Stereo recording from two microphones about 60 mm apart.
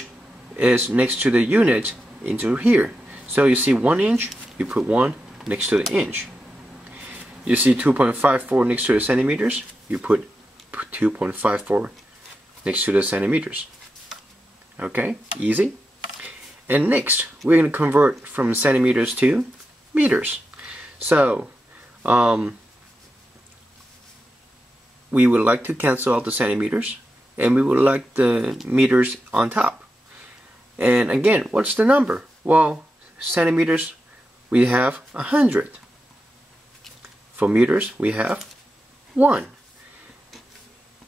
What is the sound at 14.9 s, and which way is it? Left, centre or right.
Speech, right.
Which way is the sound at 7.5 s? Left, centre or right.
Right.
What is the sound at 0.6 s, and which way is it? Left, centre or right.
Speech, right.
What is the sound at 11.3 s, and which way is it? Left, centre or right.
Speech, right.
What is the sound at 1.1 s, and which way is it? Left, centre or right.
Speech, right.